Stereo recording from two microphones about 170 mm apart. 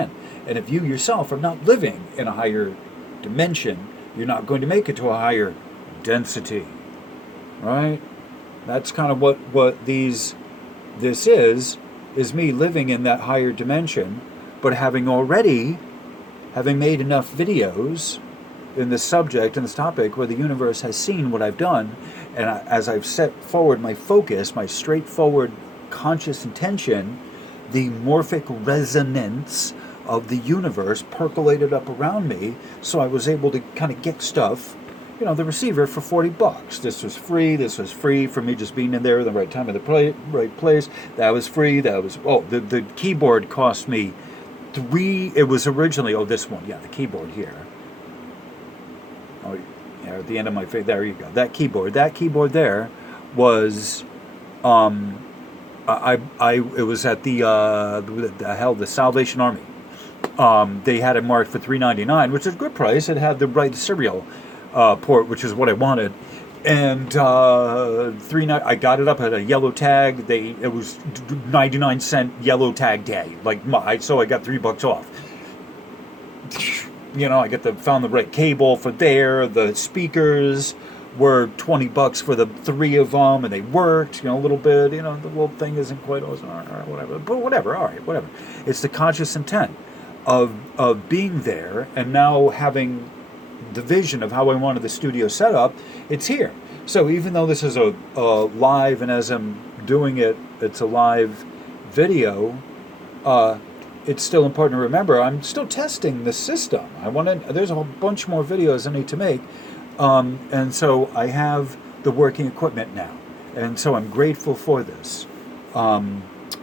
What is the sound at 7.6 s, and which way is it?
A man's voice, 20° left (ahead or behind).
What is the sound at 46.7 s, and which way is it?
Speech, 15° left (ahead or behind).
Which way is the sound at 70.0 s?
20° left (ahead or behind).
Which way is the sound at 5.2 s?
15° left (ahead or behind).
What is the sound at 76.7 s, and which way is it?
Speech, 20° left (ahead or behind).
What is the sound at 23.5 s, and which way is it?
A man's voice, 20° left (ahead or behind).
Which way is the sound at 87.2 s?
20° left (ahead or behind).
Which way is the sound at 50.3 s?
15° left (ahead or behind).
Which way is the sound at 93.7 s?
20° left (ahead or behind).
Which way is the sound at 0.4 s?
25° left (ahead or behind).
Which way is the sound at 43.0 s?
5° left (ahead or behind).